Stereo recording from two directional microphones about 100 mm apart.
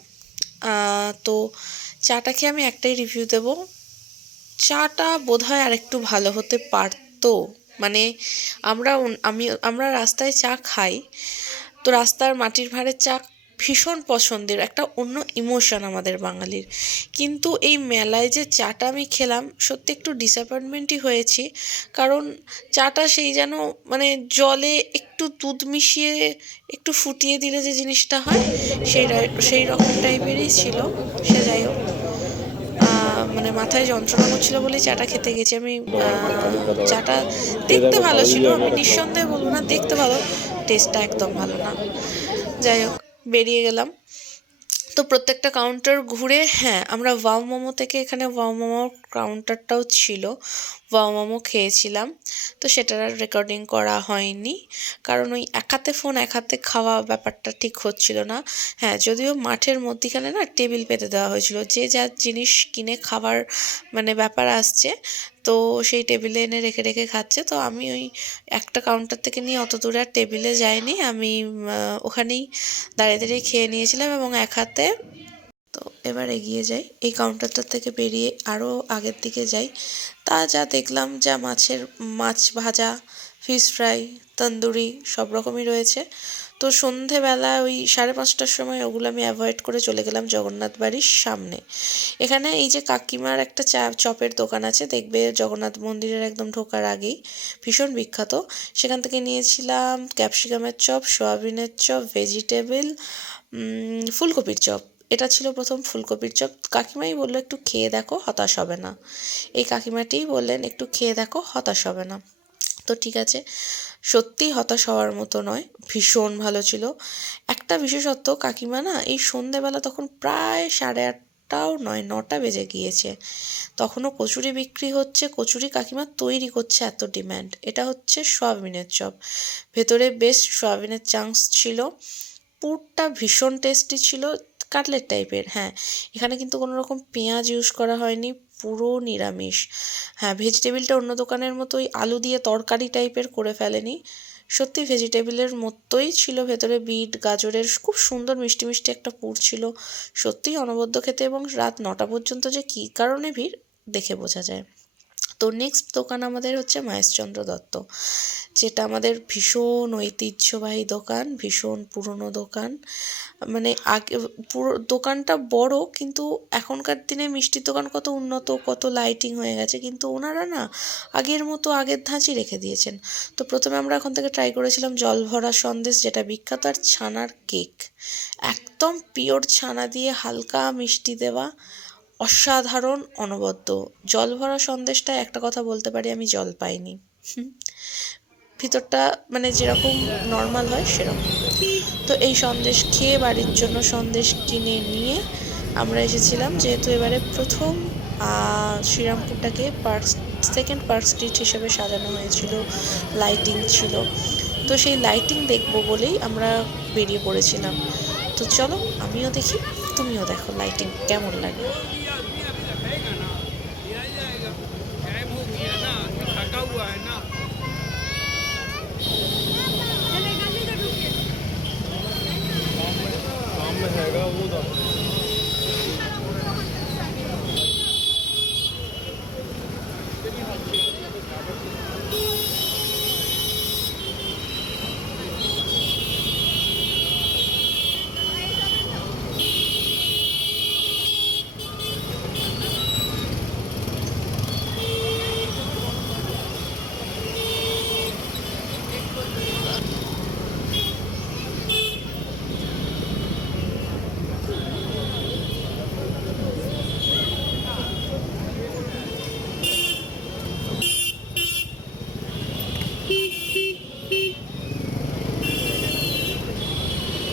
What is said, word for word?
তো চাটা খেয়ে আমি একটাই রিভিউ দেব, চাটা বোধহয় আর একটু ভালো হতে পারতো। মানে আমরা আমি আমরা রাস্তায় চা খাই, তো রাস্তার মাটির ভাঁড়ের চা ভীষণ পছন্দের, একটা অন্য ইমোশন আমাদের বাঙালির। কিন্তু এই মেলায় যে চাটা আমি খেলাম সত্যি একটু ডিসঅ্যাপয়েন্টমেন্টই হয়েছি, কারণ চাটা সেই যেন মানে জলে একটু দুধ মিশিয়ে একটু ফুটিয়ে দিলে যে জিনিসটা হয় সেই সেই রকম টাইপেরই ছিল। সে যাই হোক, মানে মাথায় যন্ত্রণা করছিল বলেই চাটা খেতে গেছি আমি। চাটা দেখতে ভালো ছিল, আমি নিঃসন্দেহে বলবো না দেখতে ভালো, টেস্টটা একদম ভালো না। যাই হোক, বেরিয়ে গেলাম। তো প্রত্যেকটা কাউন্টার ঘুরে, হ্যাঁ আমরা ওয়াও মোমো থেকে, এখানে ওয়াও মোমোর কাউন্টারটাও ছিল, ওয়াও মোমো খেয়েছিলাম। তো সেটার আর রেকর্ডিং করা হয়নি, কারণ ওই এক হাতে ফোন এক হাতে খাওয়া ব্যাপারটা ঠিক হচ্ছিল না। হ্যাঁ, যদিও মাঠের মধ্যিখানে না টেবিল পেতে দেওয়া হয়েছিল, যে যা জিনিস কিনে খাবার মানে ব্যাপার আসছে তো সেই টেবিলে এনে রেখে রেখে খাচ্ছে। তো আমি ওই একটা কাউন্টার থেকে নিয়ে অত দূরে আর টেবিলে যাইনি, আমি ওখানেই দাঁড়িয়ে দাঁড়িয়ে খেয়ে নিয়েছিলাম এবং এক হাতে। তো এবার এগিয়ে যাই, এই কাউন্টারটার থেকে বেরিয়ে আরও আগের দিকে যাই। তা যা দেখলাম, যা মাছের মাছ ভাজা, ফিশ ফ্রাই, তন্দুরি সব রকমই রয়েছে। তো সন্ধেবেলা ওই সাড়ে পাঁচটার সময় ওগুলো আমি অ্যাভয়েড করে চলে গেলাম জগন্নাথ বাড়ির সামনে। এখানে এই যে কাকিমার একটা চা চপের দোকান আছে, দেখবে জগন্নাথ মন্দিরের একদম ঢোকার আগেই, ভীষণ বিখ্যাত। সেখান থেকে নিয়েছিলাম ক্যাপসিকামের চপ, সোয়াবিনের চপ, ভেজিটেবল, ফুলকপির চপ। এটা ছিল প্রথম ফুলকপির চপ। কাকিমাই বললো একটু খেয়ে দেখো, হতাশ হবে না। এই কাকিমাটিই বললেন একটু খেয়ে দেখো, হতাশ হবে না। তো ঠিক আছে, সত্যি হতাশ হওয়ার মতো নয়, ভীষণ ভালো ছিল। একটা বিশেষত্ব, কাকিমা না এই সন্ধেবেলা তখন প্রায় সাড়ে আটটাও নয়, নটা বেজে গিয়েছে, তখনও কচুরি বিক্রি হচ্ছে। কচুরি কাকিমা তৈরি করছে, এত ডিম্যান্ড। এটা হচ্ছে সোয়াবিনের চপ, ভেতরে বেশ সোয়াবিনের চাংস ছিল, পুরটা ভীষণ টেস্টি ছিল, কাটলেট টাইপের। হ্যাঁ, এখানে কিন্তু কোনো রকম পেঁয়াজ ইউজ করা হয়নি, পুরো নিরামিষ। হ্যাঁ, ভেজিটেবিলটা অন্য দোকানের মতোই আলু দিয়ে তরকারি টাইপের করে ফেলেনি, সত্যি ভেজিটেবিলের মতোই ছিল। ভেতরে বিট গাজরের খুব সুন্দর মিষ্টি মিষ্টি একটা পুর ছিল, সত্যিই অনবদ্য খেতে। এবং রাত নটা পর্যন্ত যে কী কারণে ভিড় দেখে বোঝা যায়। তো নেক্সট দোকান আমাদের হচ্ছে মহেশচন্দ্র দত্ত, যেটা আমাদের ভীষণ ঐতিহ্যবাহী দোকান, ভীষণ পুরনো দোকান। মানে আগে পুরো দোকানটা বড়, কিন্তু এখনকার দিনে মিষ্টির দোকান কত উন্নত, কত লাইটিং হয়ে গেছে, কিন্তু ওনারা না আগের মতো আগের ধাঁচই রেখে দিয়েছেন। তো প্রথমে আমরা এখন থেকে ট্রাই করেছিলাম জল ভরা সন্দেশ, যেটা বিখ্যাত, আর ছানার কেক, একদম পিওর ছানা দিয়ে হালকা মিষ্টি দেওয়া, অসাধারণ, অনবদ্য। জল ভরা সন্দেশটা একটা কথা বলতে পারি, আমি জল পাইনি, ভিতরটা মানে যেরকম নর্মাল হয় সেরকম। তো এই সন্দেশ খেয়ে বাড়ির জন্য সন্দেশ কিনে নিয়ে আমরা এসেছিলাম, যেহেতু এবারে প্রথম শ্রীরামপুরটাকে পার্ক সেকেন্ড পার্ক স্ট্রিট হিসেবে সাজানো হয়েছিল, লাইটিং ছিল, তো সেই লাইটিং দেখবো বলেই আমরা বেরিয়ে পড়েছিলাম। তো চলো আমিও দেখি, তুমিও দেখো লাইটিং কেমন লাগে।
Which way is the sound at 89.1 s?
25° right (ahead or behind).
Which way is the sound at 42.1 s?
25° right (ahead or behind).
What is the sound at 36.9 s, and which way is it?
Speech, 20° right (ahead or behind).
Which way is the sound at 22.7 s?
20° right (ahead or behind).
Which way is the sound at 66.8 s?
25° right (ahead or behind).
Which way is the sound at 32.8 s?
25° right (ahead or behind).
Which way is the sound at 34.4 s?
20° right (ahead or behind).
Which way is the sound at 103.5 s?
10° right (ahead or behind).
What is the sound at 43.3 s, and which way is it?
Speech, 20° right (ahead or behind).